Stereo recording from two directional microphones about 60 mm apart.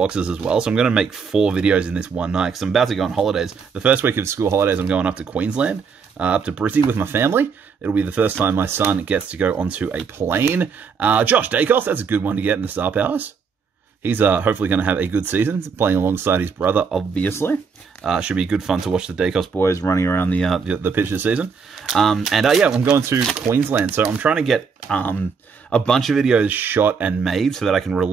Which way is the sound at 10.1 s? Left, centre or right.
Right.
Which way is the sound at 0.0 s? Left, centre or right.
Centre.